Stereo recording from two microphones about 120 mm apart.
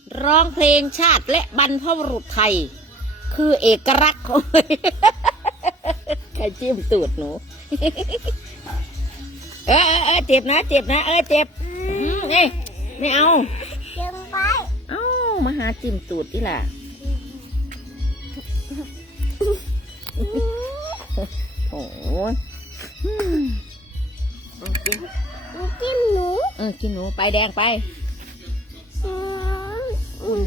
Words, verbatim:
ร้องเพลงชาติและบรรพบุรุษไทยคือเอกลักษณ์ของใครจิ้มตูดหนูเออเออเจ็บนะเจ็บนะเออเจ็บนี่ไม่เอาเจ็บไปเอ้ามาหาจิ้มตูดนี่แหละโอ้ยกินกินหนูเออกินหนูไปแดงไป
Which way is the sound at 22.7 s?
25° left (ahead or behind).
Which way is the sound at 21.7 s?
25° left (ahead or behind).